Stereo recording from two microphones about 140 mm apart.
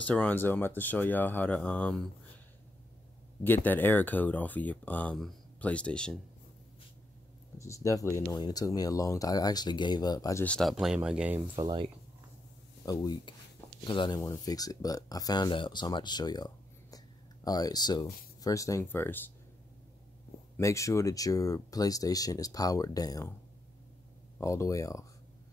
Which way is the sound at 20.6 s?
20° left (ahead or behind).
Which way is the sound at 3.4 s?
15° left (ahead or behind).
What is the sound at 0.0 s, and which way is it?
Speech, 10° left (ahead or behind).